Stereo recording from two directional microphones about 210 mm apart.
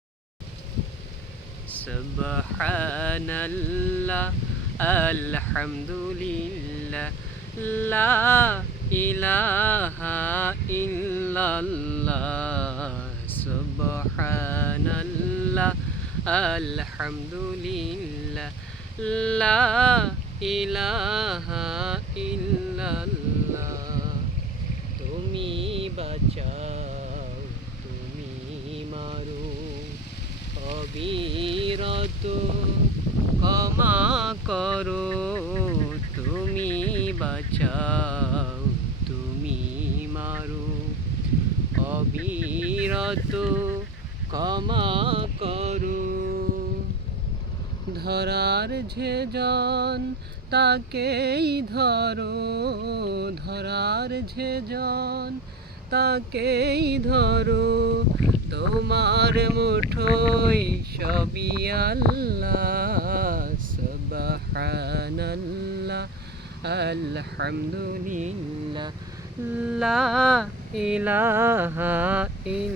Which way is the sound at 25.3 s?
25° right (ahead or behind).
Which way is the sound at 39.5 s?
5° right (ahead or behind).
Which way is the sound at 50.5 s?
50° right (ahead or behind).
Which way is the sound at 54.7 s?
50° right (ahead or behind).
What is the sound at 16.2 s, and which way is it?
Speech, 5° left (ahead or behind).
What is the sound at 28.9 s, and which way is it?
Mantra, 25° right (ahead or behind).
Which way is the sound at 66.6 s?
50° right (ahead or behind).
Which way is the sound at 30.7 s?
25° right (ahead or behind).